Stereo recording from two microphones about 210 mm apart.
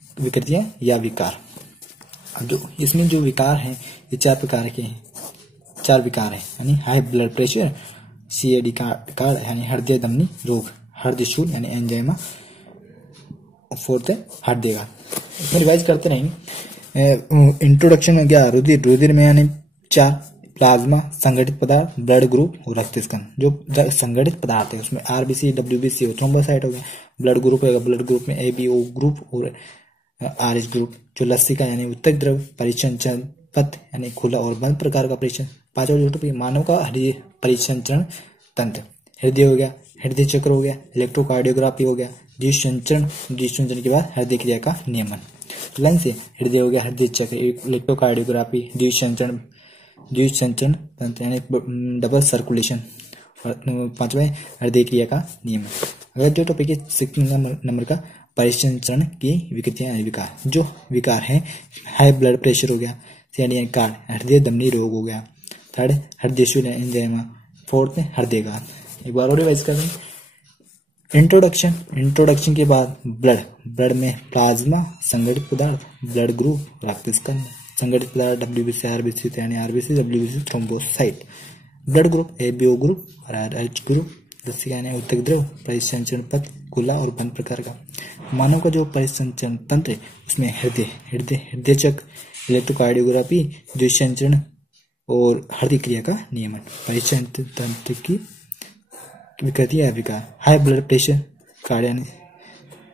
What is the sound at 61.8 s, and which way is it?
Speech, 35° left (ahead or behind).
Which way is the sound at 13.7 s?
30° left (ahead or behind).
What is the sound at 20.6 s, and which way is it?
Speech, 30° left (ahead or behind).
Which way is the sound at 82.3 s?
35° left (ahead or behind).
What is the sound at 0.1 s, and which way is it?
Speech, 30° left (ahead or behind).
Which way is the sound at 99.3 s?
35° left (ahead or behind).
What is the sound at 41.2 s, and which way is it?
Speech, 35° left (ahead or behind).